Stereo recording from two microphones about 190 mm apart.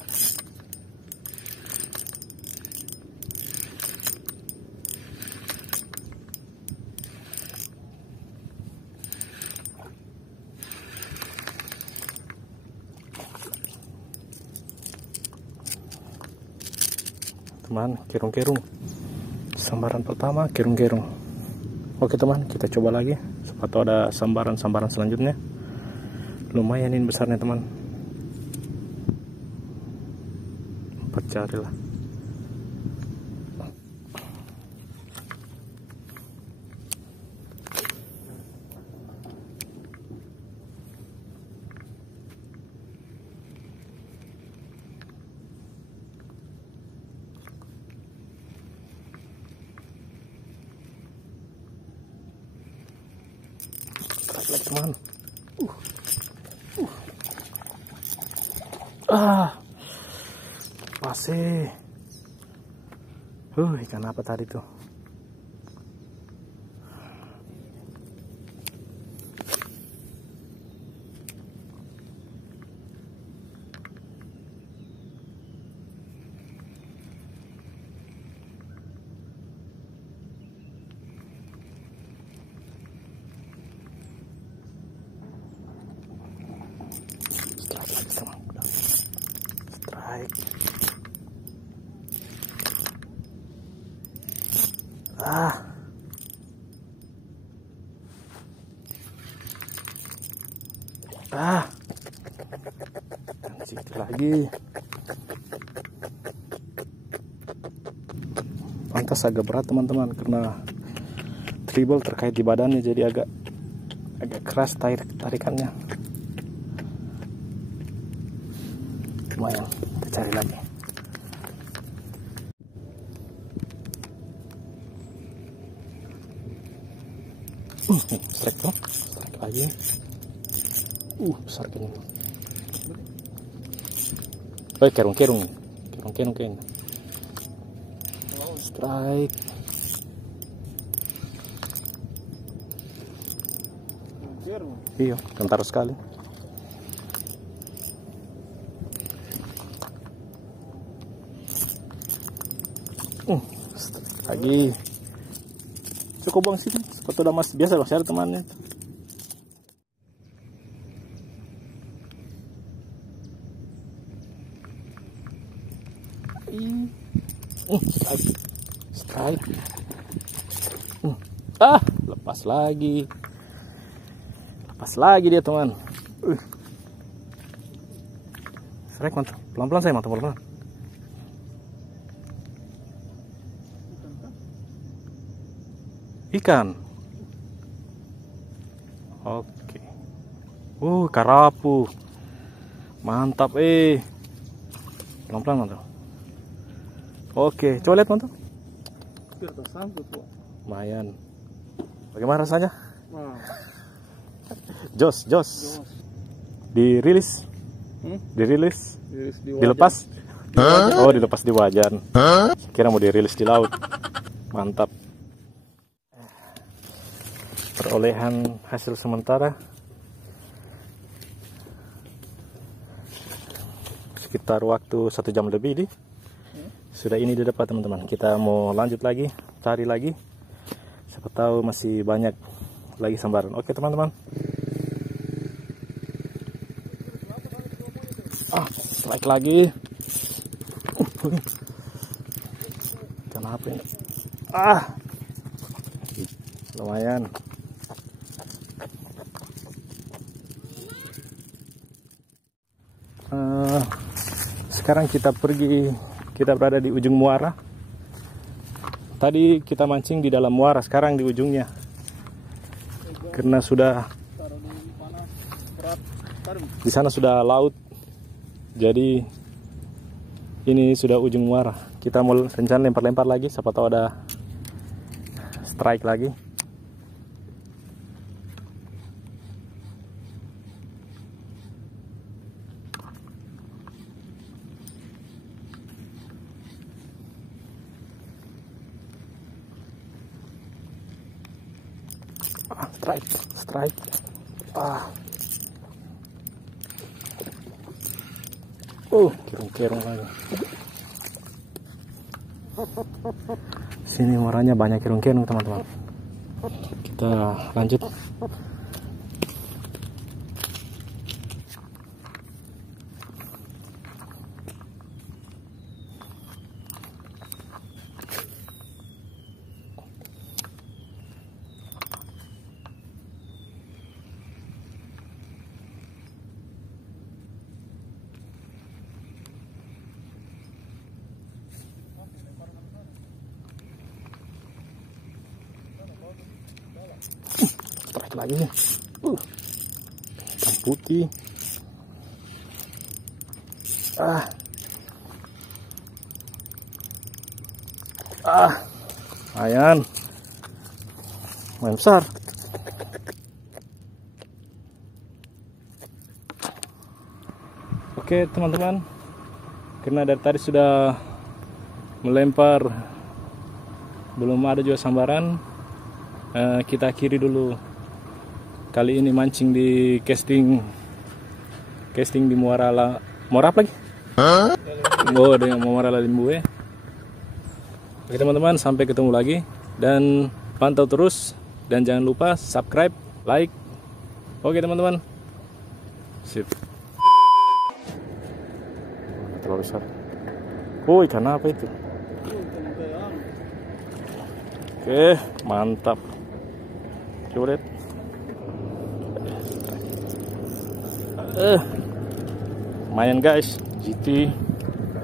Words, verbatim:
Teman, gerung-gerung. Sambaran pertama gerung-gerung. Oke teman, kita coba lagi. Siapa tahu ada sambaran-sambaran selanjutnya. Lumayan ini besarnya teman. Empat jari lah. Lagi teman. Uh. Uh. Ah. Pase. Uh, ikan apa tadi tuh? Strike. Ah. Ah. Situ lagi. Pantas agak berat teman-teman karena tribal terkait di badannya, jadi agak agak keras tarik tarikannya. Lumayan, kita cari lagi. Uh, strike tuh, strike lagi. Uh, besar gini. Oh, kerung-kerung, kerung-kerung kayaknya. Strike. Iya, kentaro sekali. Uh, lagi cukup bang sini, sepatu udah masih biasa masih ada temannya. Uh, strike, strike. Uh, ah, lepas lagi, lepas lagi dia teman. Uh, strike mantap, pelan-pelan saya mantap pelan-pelan. Ikan. Oke. Uh, karapu. Mantap eh. Pelan-pelan mantap. Oke, coba lihat mantap. Lumayan. Bagaimana rasanya? Wow. Jos, jos. Dirilis. Hmm? Dirilis. Dirilis di dilepas. Huh? Oh, dilepas di wajan. Huh? Kira mau dirilis di laut. Mantap. Perolehan hasil sementara sekitar waktu satu jam lebih nih. Sudah ini didapat teman-teman. Kita mau lanjut lagi, cari lagi. Siapa tahu masih banyak lagi sambaran. Oke teman-teman. Ah, strike lagi. Uh, kenapa ini? Ah, lumayan. Uh, sekarang kita pergi, kita berada di ujung muara. Tadi kita mancing di dalam muara, sekarang di ujungnya. Karena sudah di sana sudah laut, jadi ini sudah ujung muara. Kita mau rencana lempar-lempar lagi, siapa tahu ada strike lagi. Ah, strike, strike. Ah. Oh, kirung-kirung lagi. Sini muaranya banyak kirung-kirung teman-teman. Kita lanjut. Strike lagi nih. Uh. Hitam putih. Ah. Ah. Lumayan. Lumayan besar. Oke, teman-teman. Karena dari tadi sudah melempar, belum ada juga sambaran. Uh, kita akhiri dulu kali ini mancing di casting casting di muara la, muara apa lagi? Huh? Oh, dengan muara Lalimbue. Oke teman-teman, sampai ketemu lagi dan pantau terus dan jangan lupa subscribe, like. Oke teman-teman, sip. Terlalu besar. Oh, ikan apa itu? Oke, mantap. Coba lihat. Eh, lumayan guys, G T.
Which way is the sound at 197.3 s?
10° right (ahead or behind).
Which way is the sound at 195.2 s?
5° right (ahead or behind).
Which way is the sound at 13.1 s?
10° left (ahead or behind).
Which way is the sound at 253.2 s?
15° right (ahead or behind).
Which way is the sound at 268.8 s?
30° right (ahead or behind).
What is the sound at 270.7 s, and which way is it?
Speech, 35° right (ahead or behind).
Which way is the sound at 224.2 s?
10° right (ahead or behind).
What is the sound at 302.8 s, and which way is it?
Chicken, 15° right (ahead or behind).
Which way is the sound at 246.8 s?
15° right (ahead or behind).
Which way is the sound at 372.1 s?
Centre (ahead or behind).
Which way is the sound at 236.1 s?
55° right (ahead or behind).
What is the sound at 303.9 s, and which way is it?
A man's voice, 10° right (ahead or behind).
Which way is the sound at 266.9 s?
15° right (ahead or behind).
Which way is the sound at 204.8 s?
20° right (ahead or behind).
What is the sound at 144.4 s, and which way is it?
Speech, 20° right (ahead or behind).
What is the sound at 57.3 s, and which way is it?
Pour, 10° left (ahead or behind).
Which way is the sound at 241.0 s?
15° right (ahead or behind).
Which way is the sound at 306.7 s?
30° right (ahead or behind).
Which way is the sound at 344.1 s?
15° right (ahead or behind).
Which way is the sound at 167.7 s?
25° right (ahead or behind).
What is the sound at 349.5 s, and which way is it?
Speech, 10° right (ahead or behind).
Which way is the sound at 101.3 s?
5° right (ahead or behind).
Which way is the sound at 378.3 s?
Centre (ahead or behind).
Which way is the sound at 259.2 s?
30° right (ahead or behind).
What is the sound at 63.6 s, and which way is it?
Speech, 10° right (ahead or behind).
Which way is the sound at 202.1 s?
15° right (ahead or behind).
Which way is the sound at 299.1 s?
15° right (ahead or behind).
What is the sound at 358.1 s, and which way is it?
Speech, 5° left (ahead or behind).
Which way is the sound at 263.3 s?
10° right (ahead or behind).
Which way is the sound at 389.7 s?
20° right (ahead or behind).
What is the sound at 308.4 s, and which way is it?
A man's voice, 10° right (ahead or behind).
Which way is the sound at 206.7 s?
10° right (ahead or behind).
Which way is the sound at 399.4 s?
5° right (ahead or behind).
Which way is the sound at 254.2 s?
15° left (ahead or behind).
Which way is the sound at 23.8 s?
10° right (ahead or behind).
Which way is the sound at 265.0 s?
60° left (ahead or behind).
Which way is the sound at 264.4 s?
60° left (ahead or behind).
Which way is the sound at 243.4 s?
25° right (ahead or behind).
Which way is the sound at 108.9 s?
15° right (ahead or behind).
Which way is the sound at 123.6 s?
Centre (ahead or behind).